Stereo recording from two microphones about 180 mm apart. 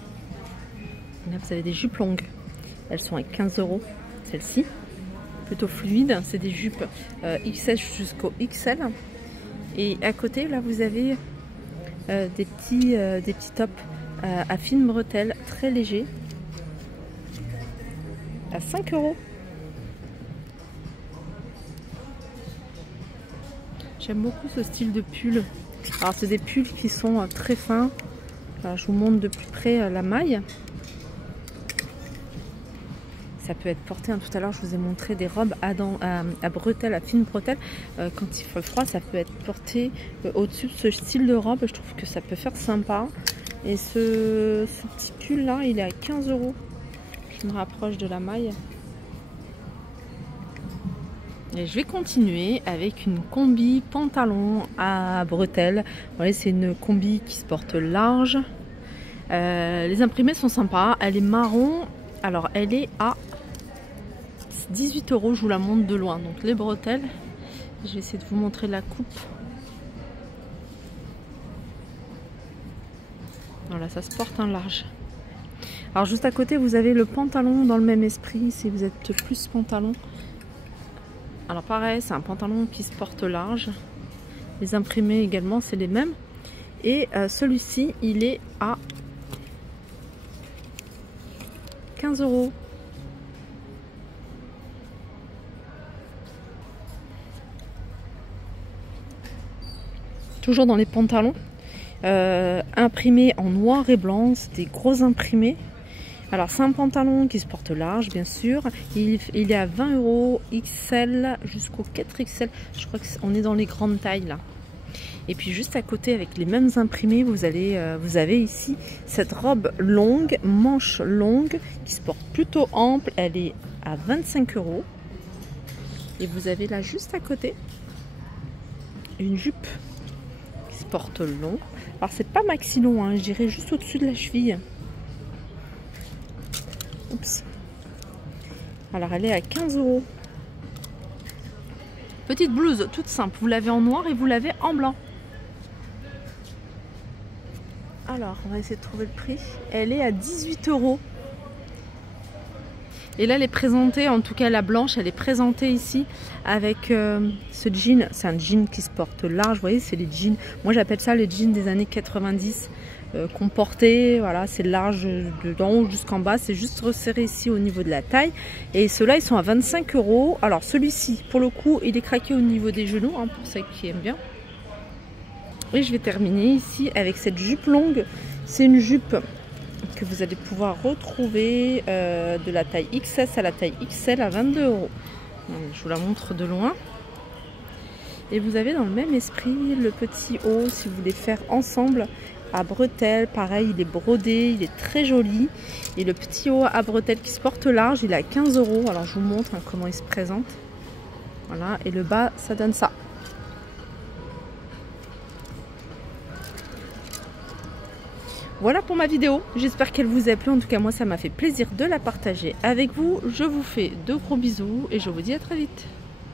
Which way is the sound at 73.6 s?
5° right (ahead or behind).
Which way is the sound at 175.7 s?
5° right (ahead or behind).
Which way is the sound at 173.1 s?
5° right (ahead or behind).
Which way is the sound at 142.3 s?
5° right (ahead or behind).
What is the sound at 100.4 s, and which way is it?
Speech, 5° right (ahead or behind).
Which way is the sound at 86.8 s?
15° right (ahead or behind).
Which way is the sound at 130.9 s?
5° right (ahead or behind).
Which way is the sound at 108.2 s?
10° right (ahead or behind).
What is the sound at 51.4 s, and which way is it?
Speech, 5° right (ahead or behind).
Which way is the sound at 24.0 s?
5° right (ahead or behind).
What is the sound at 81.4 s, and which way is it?
Speech, 5° right (ahead or behind).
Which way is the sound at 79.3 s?
45° right (ahead or behind).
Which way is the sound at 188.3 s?
10° right (ahead or behind).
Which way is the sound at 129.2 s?
10° right (ahead or behind).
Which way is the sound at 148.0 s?
15° right (ahead or behind).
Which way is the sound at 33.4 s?
10° right (ahead or behind).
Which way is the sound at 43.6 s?
10° right (ahead or behind).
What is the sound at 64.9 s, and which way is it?
Speech, 10° right (ahead or behind).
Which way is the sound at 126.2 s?
25° right (ahead or behind).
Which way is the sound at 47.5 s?
5° right (ahead or behind).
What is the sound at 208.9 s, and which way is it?
Speech, 5° right (ahead or behind).